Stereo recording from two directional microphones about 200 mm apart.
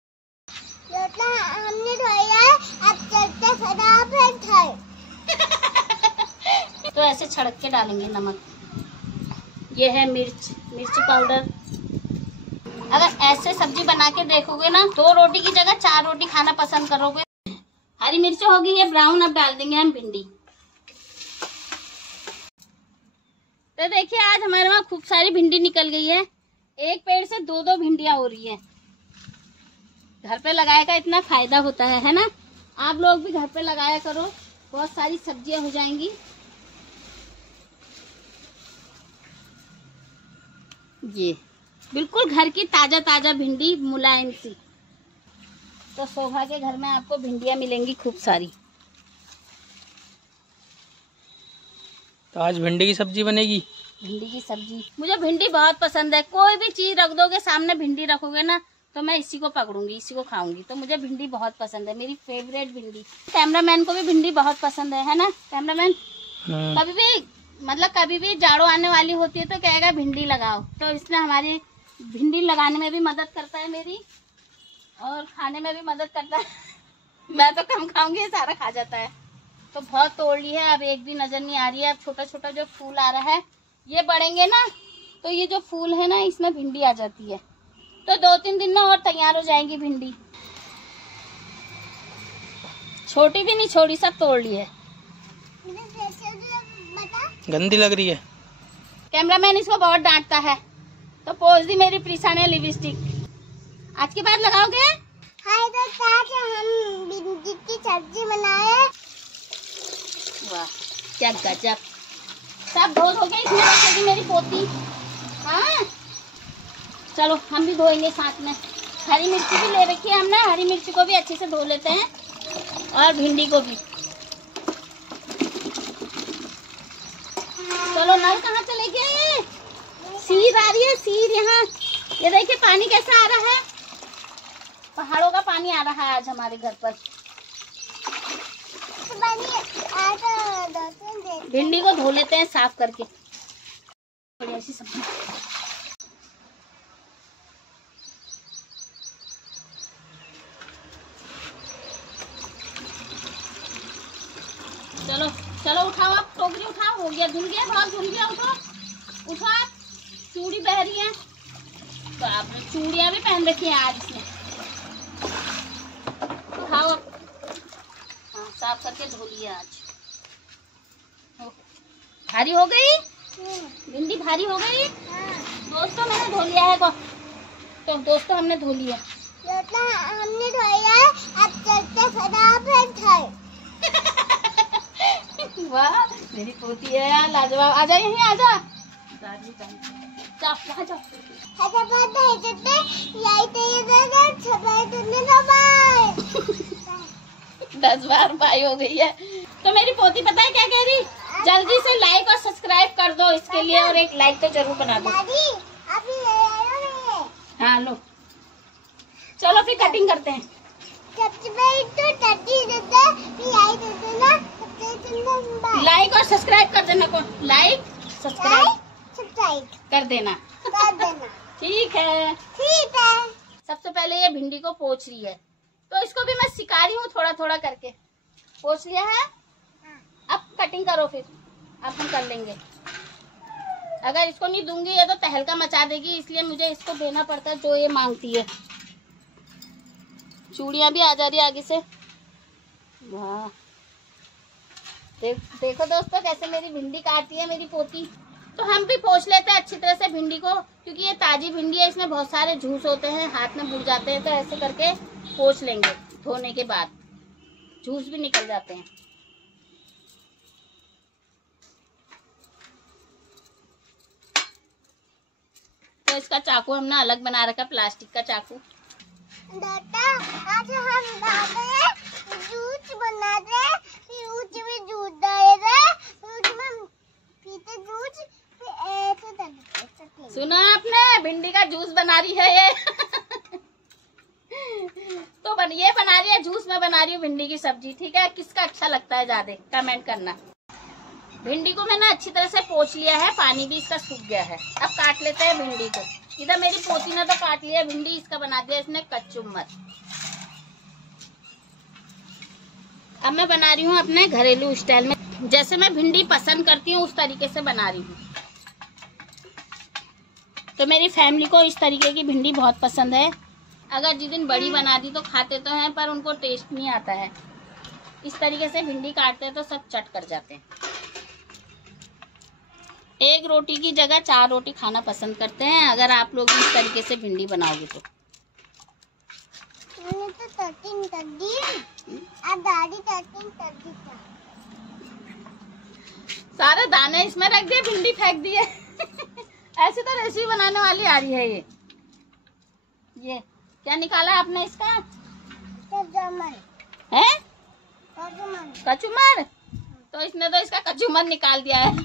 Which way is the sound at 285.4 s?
20° left (ahead or behind).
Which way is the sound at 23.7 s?
20° left (ahead or behind).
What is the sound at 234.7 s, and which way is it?
Speech, 20° left (ahead or behind).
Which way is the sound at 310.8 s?
65° left (ahead or behind).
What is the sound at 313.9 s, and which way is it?
A woman's voice, 25° left (ahead or behind).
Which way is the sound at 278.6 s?
15° left (ahead or behind).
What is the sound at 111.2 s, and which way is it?
Speech, 45° left (ahead or behind).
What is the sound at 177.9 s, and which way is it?
A child's voice, 40° left (ahead or behind).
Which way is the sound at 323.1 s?
60° left (ahead or behind).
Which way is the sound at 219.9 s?
40° left (ahead or behind).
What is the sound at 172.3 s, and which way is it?
Speech, 50° left (ahead or behind).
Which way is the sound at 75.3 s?
10° left (ahead or behind).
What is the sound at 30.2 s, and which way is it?
A woman's voice, 25° left (ahead or behind).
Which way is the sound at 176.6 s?
10° left (ahead or behind).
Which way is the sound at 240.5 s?
25° left (ahead or behind).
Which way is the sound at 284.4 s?
15° left (ahead or behind).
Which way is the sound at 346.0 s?
10° left (ahead or behind).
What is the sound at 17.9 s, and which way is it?
A woman's voice, 25° left (ahead or behind).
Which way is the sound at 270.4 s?
5° left (ahead or behind).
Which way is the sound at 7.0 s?
65° left (ahead or behind).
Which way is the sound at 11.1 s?
60° left (ahead or behind).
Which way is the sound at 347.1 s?
30° left (ahead or behind).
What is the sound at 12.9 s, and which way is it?
A child's voice, 60° left (ahead or behind).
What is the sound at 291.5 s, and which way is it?
A woman's voice, 15° left (ahead or behind).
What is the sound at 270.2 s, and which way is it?
A child's voice, 15° right (ahead or behind).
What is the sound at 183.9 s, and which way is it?
Bird, 45° left (ahead or behind).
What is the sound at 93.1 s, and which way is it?
A woman's voice, 30° left (ahead or behind).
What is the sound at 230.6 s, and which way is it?
A woman's voice, 15° left (ahead or behind).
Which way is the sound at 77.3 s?
10° left (ahead or behind).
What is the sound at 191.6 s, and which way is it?
A child's voice, 25° left (ahead or behind).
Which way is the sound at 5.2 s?
45° left (ahead or behind).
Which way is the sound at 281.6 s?
20° left (ahead or behind).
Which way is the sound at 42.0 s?
25° left (ahead or behind).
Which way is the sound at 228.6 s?
15° left (ahead or behind).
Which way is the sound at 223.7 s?
15° left (ahead or behind).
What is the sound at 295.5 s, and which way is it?
Speech, 15° right (ahead or behind).